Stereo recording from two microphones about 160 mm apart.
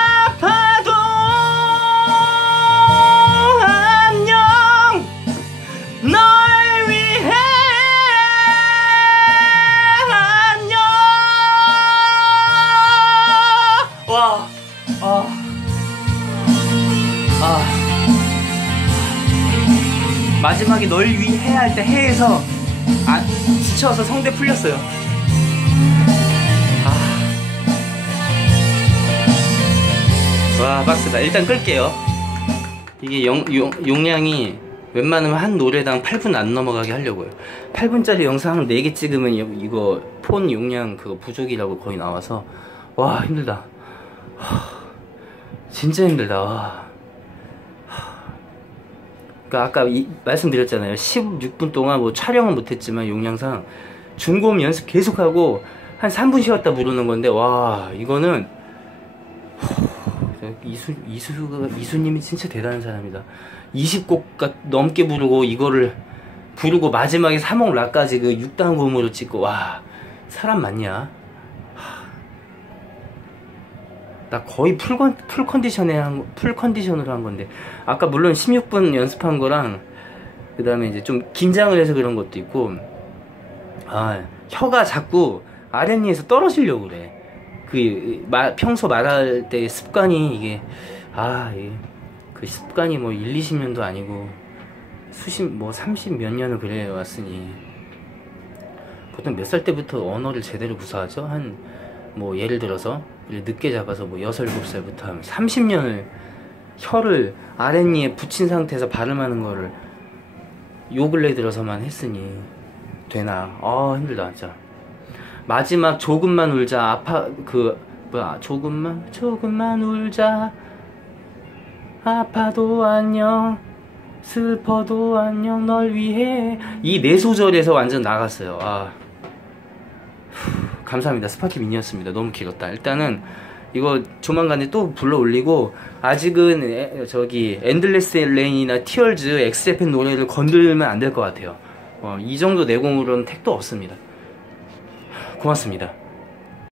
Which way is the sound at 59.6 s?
Centre (ahead or behind).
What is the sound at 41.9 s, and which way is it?
Speech, 20° left (ahead or behind).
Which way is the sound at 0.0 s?
5° right (ahead or behind).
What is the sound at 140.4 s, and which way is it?
Speech, 10° left (ahead or behind).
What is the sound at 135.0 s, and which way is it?
Speech, 15° left (ahead or behind).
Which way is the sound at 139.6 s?
15° left (ahead or behind).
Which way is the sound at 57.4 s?
15° left (ahead or behind).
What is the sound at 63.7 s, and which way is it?
Speech, centre (ahead or behind).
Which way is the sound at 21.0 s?
10° left (ahead or behind).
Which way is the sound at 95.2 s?
15° left (ahead or behind).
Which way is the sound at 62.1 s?
15° left (ahead or behind).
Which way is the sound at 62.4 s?
5° right (ahead or behind).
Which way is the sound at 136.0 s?
5° right (ahead or behind).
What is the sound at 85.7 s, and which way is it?
Speech, 15° left (ahead or behind).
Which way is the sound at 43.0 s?
10° left (ahead or behind).